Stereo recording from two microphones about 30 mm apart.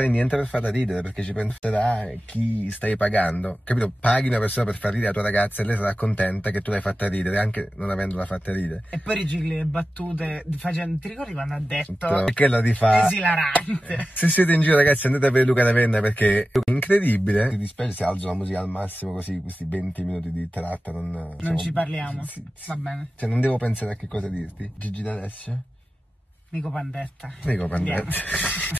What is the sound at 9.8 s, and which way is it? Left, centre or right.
Speech, left.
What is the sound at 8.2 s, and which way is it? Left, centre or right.
Speech, left.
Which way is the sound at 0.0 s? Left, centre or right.
Left.